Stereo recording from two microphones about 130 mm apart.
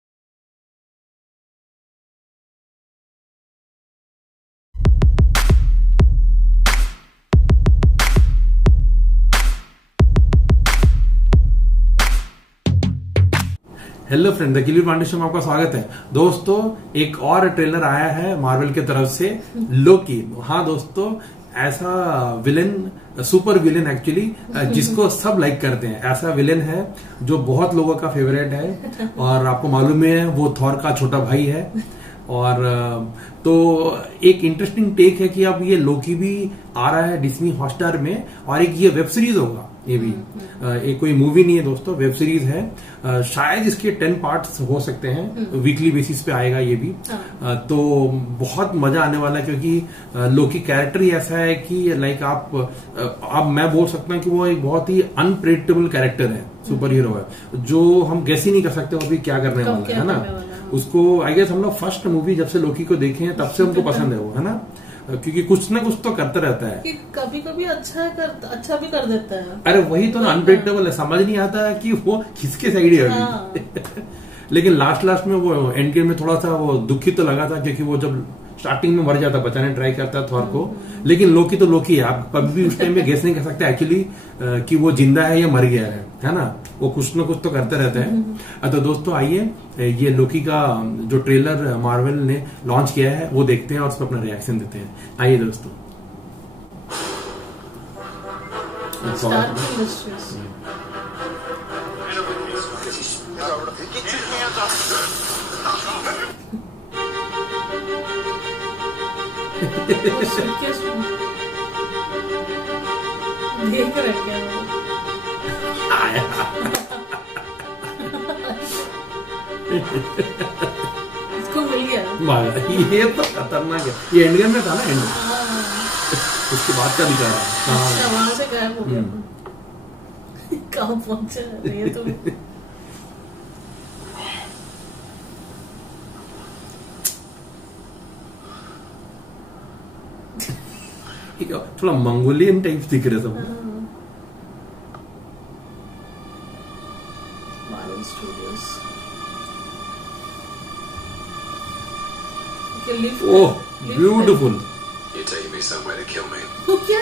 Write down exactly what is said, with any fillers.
Hello friend, the killer Pandey show में आपका स्वागत है। दोस्तों, एक और ट्रेलर आया है मार्वल की तरफ से, लोकी। हाँ दोस्तों, ऐसा विलेन, सुपर विलेन एक्चुअली, जिसको सब लाइक करते हैं। ऐसा विलेन है जो बहुत लोगों का फेवरेट है और आपको मालूम है वो थॉर का छोटा भाई है। और तो एक इंटरेस्टिंग टेक है कि अब ये लोकी भी आ रहा है डिज्नी हॉटस्टार में, और एक ये वेब सीरीज होगा। ये भी एक कोई मूवी नहीं है दोस्तों, वेब सीरीज है। शायद इसके टेन पार्ट्स हो सकते हैं, वीकली बेसिस पे आएगा ये भी। तो बहुत मजा आने वाला है, क्योंकि लोकी कैरेक्टर ही ऐसा है कि लाइक आप आप मैं बोल सकता हूँ कि वो एक बहुत ही अनप्रेडिक्टेबल कैरेक्टर है, सुपर हीरो है, जो हम गैस ही नहीं कर सकते वो अभी क्या करने वाला है ना। उसको आई गेस हम लोग फर्स्ट मूवी जब से लोकी को देखे हैं तब से हमको पसंद है वो, है ना, क्योंकि कुछ ना कुछ तो करता रहता है। कि कभी कभी अच्छा कर अच्छा भी कर देता है। अरे वही तो ना, अनप्रेडिक्टेबल है, समझ नहीं आता है कि वो किसके साइड है। हाँ। लेकिन लास्ट लास्ट में वो एंड गेम में थोड़ा सा वो दुखी तो लगा था, क्योंकि वो जब स्टार्टिंग में मर जाता, बचाने ट्राई करता थॉर को। लेकिन लोकी तो लोकी है, आप कभी भी उस टाइम में गेस नहीं कर सकते एक्चुअली कि वो जिंदा है या मर गया है, है ना। वो कुछ ना कुछ तो करते रहते हैं। तो दोस्तों आइए, ये लोकी का जो ट्रेलर मार्वल ने लॉन्च किया है वो देखते हैं और उस पर अपना रिएक्शन देते हैं। आइए दोस्तों। देख रहे क्या इसको मिल गया। ये तो खतरनाक है, ये एंड गेम में था ना, एंड उसके बाद का दिखा रहा है। वहां से गायब हो गया, कहाँ पहुंचा ये तो। थोड़ा मंगोलियन टाइप दिख रहे सब। Marvel studios. Oh beautiful. You're taking me somewhere to kill me.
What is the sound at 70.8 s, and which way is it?
Speech, 15° left (ahead or behind).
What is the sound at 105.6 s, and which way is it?
Music, 15° right (ahead or behind).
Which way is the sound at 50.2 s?
15° left (ahead or behind).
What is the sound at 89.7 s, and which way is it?
Speech, 15° left (ahead or behind).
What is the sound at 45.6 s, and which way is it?
Speech, 15° left (ahead or behind).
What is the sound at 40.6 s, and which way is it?
Speech, 15° left (ahead or behind).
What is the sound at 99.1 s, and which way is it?
Speech, 25° right (ahead or behind).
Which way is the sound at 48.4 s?
15° left (ahead or behind).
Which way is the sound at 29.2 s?
15° left (ahead or behind).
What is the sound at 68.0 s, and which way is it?
A woman's voice, 25° right (ahead or behind).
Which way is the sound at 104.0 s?
15° right (ahead or behind).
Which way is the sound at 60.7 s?
15° left (ahead or behind).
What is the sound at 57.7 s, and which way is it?
Speech, 15° left (ahead or behind).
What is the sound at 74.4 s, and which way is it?
Speech, 15° left (ahead or behind).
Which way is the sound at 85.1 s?
15° left (ahead or behind).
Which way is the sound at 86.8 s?
15° left (ahead or behind).